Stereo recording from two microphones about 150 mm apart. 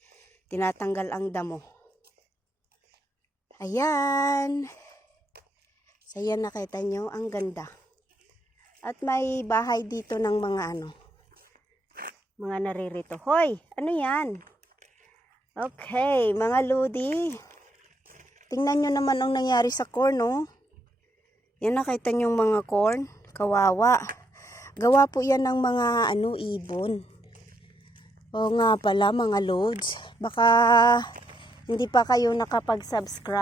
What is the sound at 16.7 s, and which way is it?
Speech, 15° left (ahead or behind).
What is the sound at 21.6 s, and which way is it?
Speech, 10° left (ahead or behind).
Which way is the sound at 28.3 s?
30° left (ahead or behind).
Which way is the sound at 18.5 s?
20° left (ahead or behind).